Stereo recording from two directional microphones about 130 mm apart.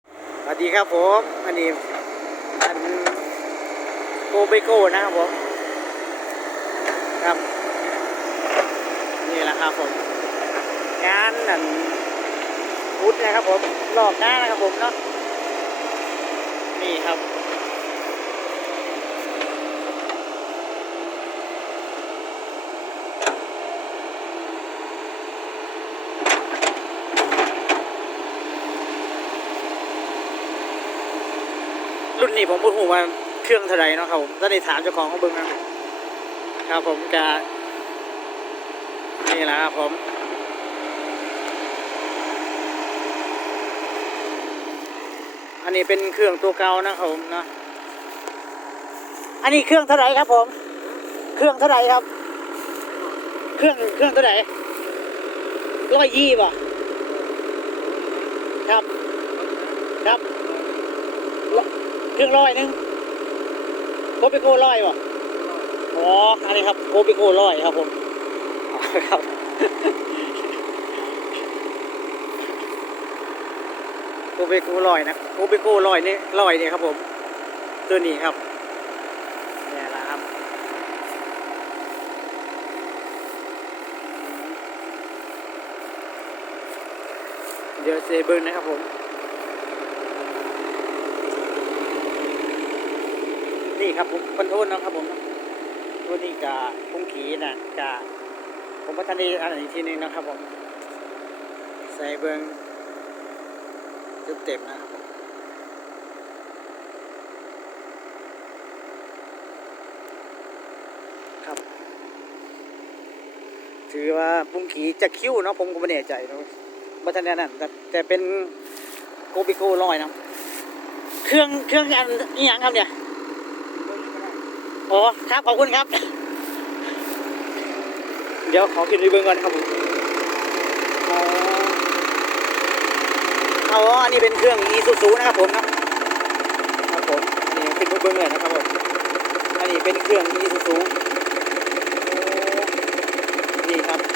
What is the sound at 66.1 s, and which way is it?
Speech, 60° left (ahead or behind).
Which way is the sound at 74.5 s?
25° left (ahead or behind).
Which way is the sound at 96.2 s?
10° left (ahead or behind).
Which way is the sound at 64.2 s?
90° left.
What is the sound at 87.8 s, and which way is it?
Speech, 5° left (ahead or behind).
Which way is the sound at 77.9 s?
5° left (ahead or behind).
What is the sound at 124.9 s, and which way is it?
Speech, 40° left (ahead or behind).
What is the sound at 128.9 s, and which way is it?
Speech, 50° left (ahead or behind).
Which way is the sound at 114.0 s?
20° left (ahead or behind).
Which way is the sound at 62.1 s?
80° left.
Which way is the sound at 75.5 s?
10° left (ahead or behind).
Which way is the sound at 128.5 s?
35° left (ahead or behind).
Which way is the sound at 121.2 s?
40° left (ahead or behind).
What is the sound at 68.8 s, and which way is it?
Speech, 30° left (ahead or behind).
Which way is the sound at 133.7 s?
25° left (ahead or behind).